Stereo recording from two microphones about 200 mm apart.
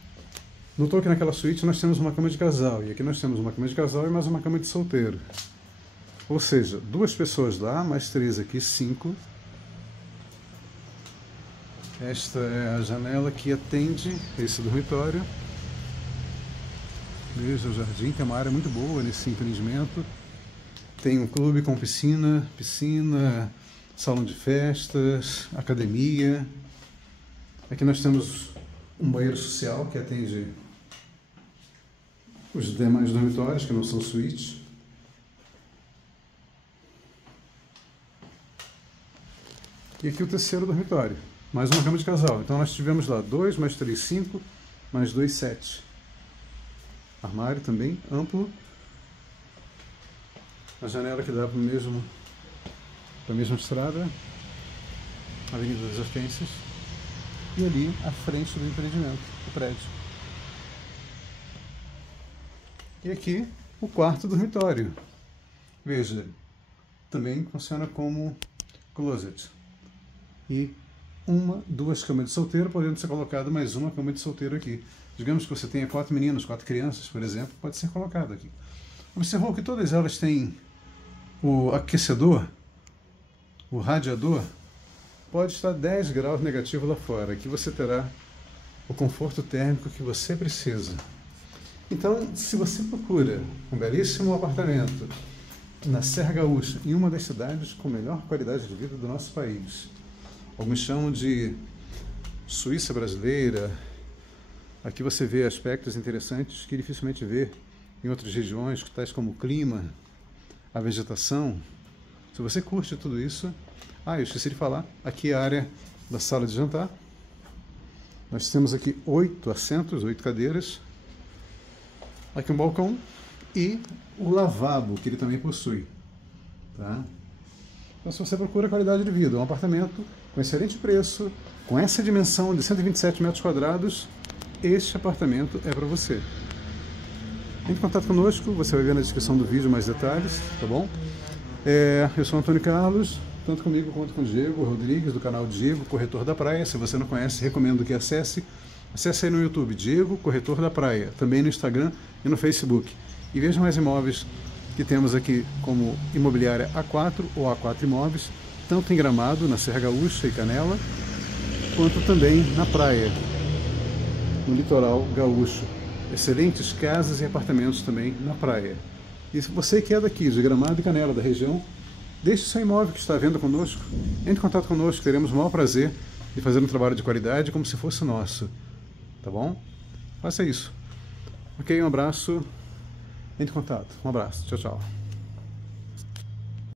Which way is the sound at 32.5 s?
10° right (ahead or behind).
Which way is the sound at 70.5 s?
20° right (ahead or behind).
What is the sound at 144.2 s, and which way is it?
Speech, 25° right (ahead or behind).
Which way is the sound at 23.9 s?
5° right (ahead or behind).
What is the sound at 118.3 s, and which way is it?
Speech, 20° right (ahead or behind).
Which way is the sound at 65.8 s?
15° left (ahead or behind).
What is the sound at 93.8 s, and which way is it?
Speech, 5° right (ahead or behind).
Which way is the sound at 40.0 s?
15° right (ahead or behind).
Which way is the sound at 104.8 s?
5° right (ahead or behind).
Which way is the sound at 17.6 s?
10° left (ahead or behind).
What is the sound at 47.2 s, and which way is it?
Speech, 15° right (ahead or behind).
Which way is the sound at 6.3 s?
15° right (ahead or behind).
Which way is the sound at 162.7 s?
20° right (ahead or behind).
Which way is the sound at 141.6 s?
10° right (ahead or behind).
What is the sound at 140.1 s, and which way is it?
Speech, 10° right (ahead or behind).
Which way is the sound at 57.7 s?
20° right (ahead or behind).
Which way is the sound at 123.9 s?
10° right (ahead or behind).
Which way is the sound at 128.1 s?
25° right (ahead or behind).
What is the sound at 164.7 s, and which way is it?
A man's voice, 15° right (ahead or behind).